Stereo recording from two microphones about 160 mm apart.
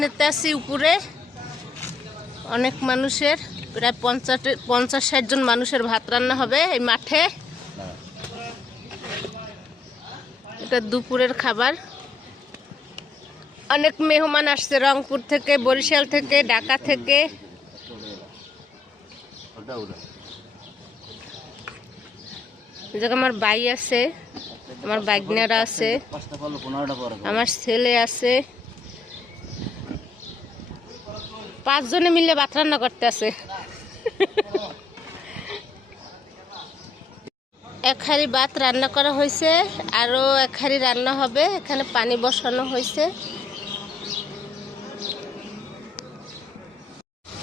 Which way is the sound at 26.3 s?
20° right (ahead or behind).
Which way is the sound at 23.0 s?
10° right (ahead or behind).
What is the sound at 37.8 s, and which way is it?
A woman's voice, centre (ahead or behind).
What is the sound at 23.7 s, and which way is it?
A woman's voice, 5° right (ahead or behind).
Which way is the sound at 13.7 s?
5° right (ahead or behind).